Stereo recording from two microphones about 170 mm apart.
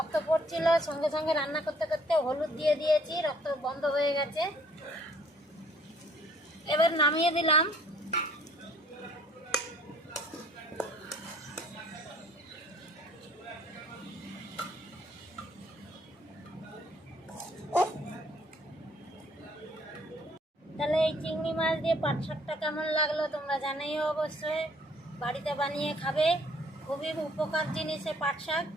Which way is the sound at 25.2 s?
5° left (ahead or behind).